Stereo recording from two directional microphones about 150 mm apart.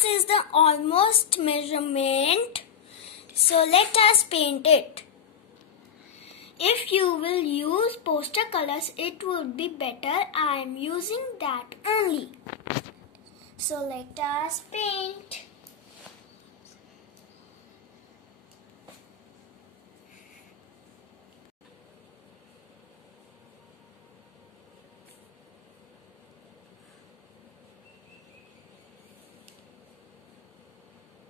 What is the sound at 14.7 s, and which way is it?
Child singing, 45° left (ahead or behind).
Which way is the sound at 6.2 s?
40° left (ahead or behind).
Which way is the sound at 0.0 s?
40° left (ahead or behind).